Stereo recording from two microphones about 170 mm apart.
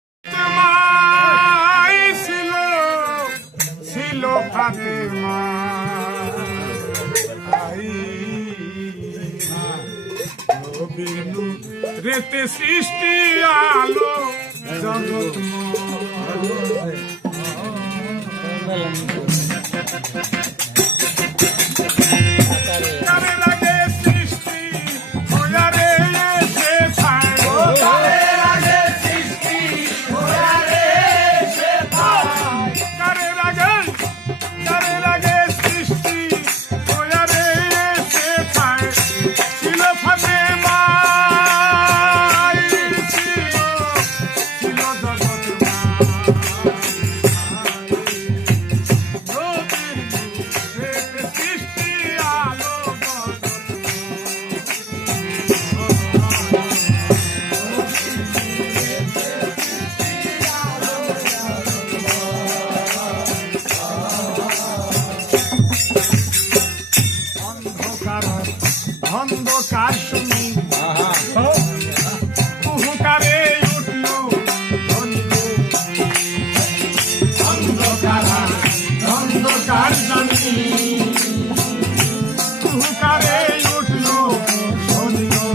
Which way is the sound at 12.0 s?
10° right (ahead or behind).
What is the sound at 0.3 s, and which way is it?
Music, 5° right (ahead or behind).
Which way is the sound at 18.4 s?
5° right (ahead or behind).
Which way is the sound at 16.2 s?
15° right (ahead or behind).